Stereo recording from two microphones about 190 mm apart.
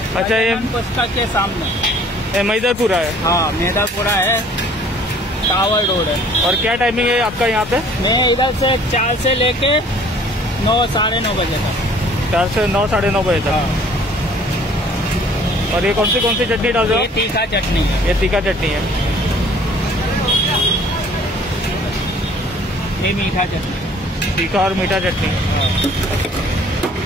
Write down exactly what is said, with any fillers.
अच्छा, ये पुष्का के सामने मैदापुरा है। हाँ, मैदापुरा है, टावर रोड है। और क्या टाइमिंग है आपका यहाँ पे? मैं इधर से चार से लेके नौ साढ़े नौ बजे तक। चार से नौ साढ़े नौ बजे तक। हाँ। और ये कौन सी कौन सी चटनी डाल रहे हो? ये तीखा चटनी है। ये तीखा चटनी है। ये मीठा चटनी। तीखा और मीठा चटनी। हाँ।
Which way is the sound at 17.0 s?
60° left (ahead or behind).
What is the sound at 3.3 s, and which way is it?
Speech, 15° left (ahead or behind).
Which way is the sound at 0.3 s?
Centre (ahead or behind).